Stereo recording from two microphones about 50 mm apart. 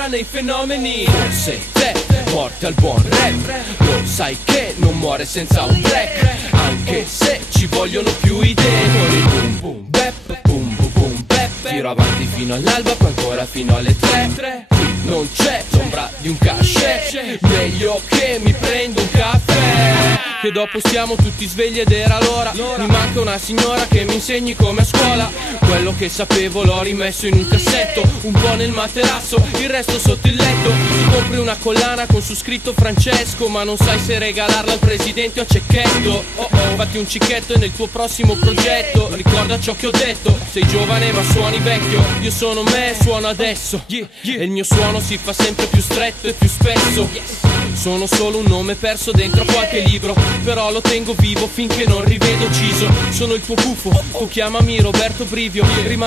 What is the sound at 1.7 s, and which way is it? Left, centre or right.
Music, centre.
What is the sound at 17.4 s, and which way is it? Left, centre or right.
Music, right.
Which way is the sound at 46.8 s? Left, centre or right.
Right.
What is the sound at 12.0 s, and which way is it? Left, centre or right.
Music, right.